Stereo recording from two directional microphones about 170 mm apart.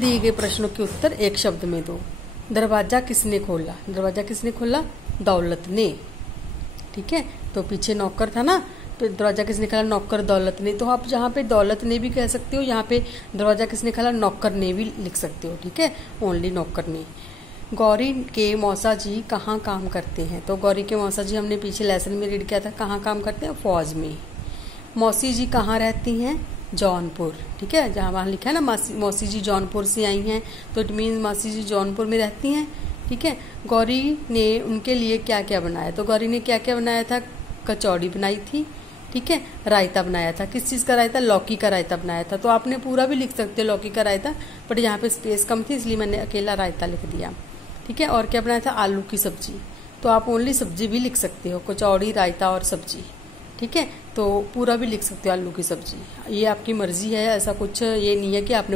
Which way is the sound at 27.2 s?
15° left (ahead or behind).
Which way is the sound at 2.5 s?
Centre (ahead or behind).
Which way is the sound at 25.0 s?
Centre (ahead or behind).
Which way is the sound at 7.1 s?
Centre (ahead or behind).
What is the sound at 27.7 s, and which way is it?
A woman's voice, 5° left (ahead or behind).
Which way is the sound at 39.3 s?
5° left (ahead or behind).